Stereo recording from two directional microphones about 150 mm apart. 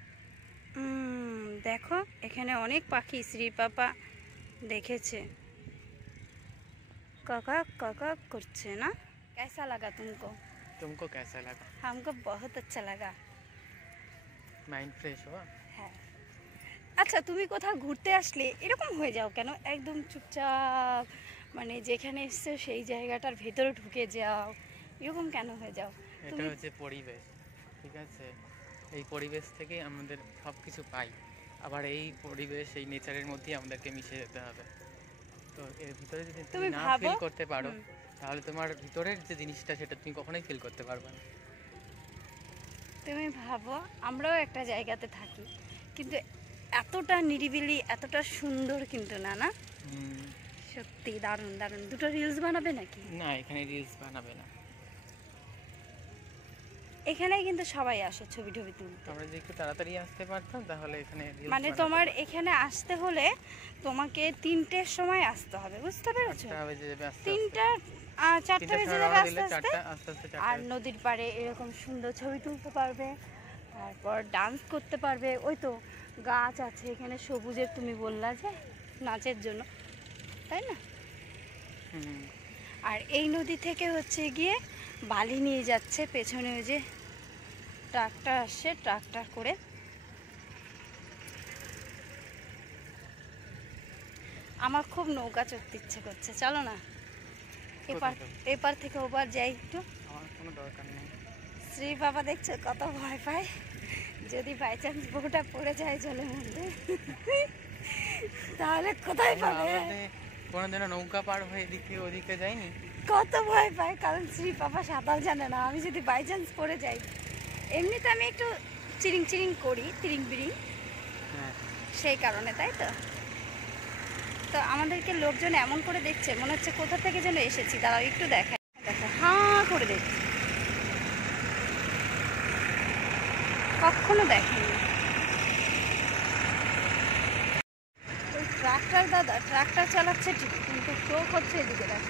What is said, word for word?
দেখো এখানে অনেক পাখি শ্রী পাপা দেখেছে, काका काका करছে ना। कैसा लगा तुमको? तुमको कैसा लगा? हमको बहुत अच्छा लगा। माइंड फ्रेश हुआ। হ্যাঁ। আচ্ছা তুমি কোথাও ঘুরতে আসলে এরকম হয়ে যাও কেন? একদম চুপচাপ, মানে যেখানে এসছো সেই জায়গাটার ভেতরে ঢুকে যাও, এরকম কেন হয়ে যাও? এটা হচ্ছে পরিবেশ, ঠিক আছে? এই পরিবেশ থেকে আমাদের সব কিছু পাই, আবার এই পরিবেশ এই নেচারের মধ্যেই আমাদেরকে মিশে যেতে হবে। তো এর ভিতরে যদি তুমি না ফিল করতে পারো তাহলে তোমার ভিতরের যে জিনিসটা সেটা তুমি কখনোই ফিল করতে পারবে না। তুমি ভাবো আমরাও একটা জায়গাতে থাকি, কিন্তু এতটা নিরিবিলি এতটা সুন্দর কিন্তু না, না? সত্যি দারুণ দারুণ। দুটো রিলস বানাবে নাকি? না, এখানে রিলস বানাবে না, এখানে কিন্তু সবাই আসে ছবি টবি তুলতে। আমরা যদি একটু তাড়াতাড়ি আসতে পারতাম তাহলে এখানে রিলস, মানে তোমার এখানে আসতে হলে তোমাকে তিনটের সময় আসতে হবে, বুঝতে পেরেছো? তিনটা চারটা বেজে যাবে আস্তে আস্তে, আর নদীর পাড়ে এরকম সুন্দর ছবি তুলতে পারবে, তারপর ডান্স করতে পারবে। ওই তো গাছ আছে এখানে সবুজের, তুমি বললা যে নাচের জন্য, তাই না? আর এই নদী থেকে হচ্ছে গিয়ে বালি নিয়ে যাচ্ছে, পেছনে ওই যে ট্রাক্টর আসছে, ট্রাক্টর করে। আমার খুব নৌকা চড়তে ইচ্ছে করছে, চলো না এপার এপার থেকে ওপার যাই একটু। আমার কোনো দরকার নেই। শ্রী বাবা দেখছো কত ভয় পায়, যদি বাই চান্স বউটা পড়ে যায় জলের মধ্যে তাহলে কোথায় পাবে? কোনোদিনও নৌকা পার হয়ে এদিকে ওদিকে যায়নি, কত ভয় পায়, কারণ শ্রী পাপা সাঁতার জানে না। আমি যদি বাই চান্স পড়ে যাই, এমনিতে আমি একটু চিরিং চিরিং করি, তিরিং বিরিং, সেই কারণে, তাই তো? তো আমাদেরকে লোকজন এমন করে দেখছে মনে হচ্ছে কোথা থেকে যেন এসেছি। দাঁড়াও একটু দেখা, দেখো হাঁ করে দেখছি, কখনো দেখেনি। ওই ট্রাক্টর দাদা ট্রাক্টর চালাচ্ছে ঠিক, কিন্তু শোক হচ্ছে এদিকে দেখো।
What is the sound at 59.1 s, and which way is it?
Speech, 25° left (ahead or behind).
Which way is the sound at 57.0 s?
5° right (ahead or behind).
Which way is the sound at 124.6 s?
5° right (ahead or behind).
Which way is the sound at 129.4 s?
35° right (ahead or behind).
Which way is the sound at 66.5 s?
25° left (ahead or behind).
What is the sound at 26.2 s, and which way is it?
Speech, 10° left (ahead or behind).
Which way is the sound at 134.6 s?
40° left (ahead or behind).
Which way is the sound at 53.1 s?
50° left (ahead or behind).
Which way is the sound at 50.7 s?
10° left (ahead or behind).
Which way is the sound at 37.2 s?
15° left (ahead or behind).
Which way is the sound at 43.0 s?
5° right (ahead or behind).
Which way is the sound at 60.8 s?
15° left (ahead or behind).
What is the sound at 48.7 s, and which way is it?
Speech, 5° right (ahead or behind).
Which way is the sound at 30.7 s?
25° left (ahead or behind).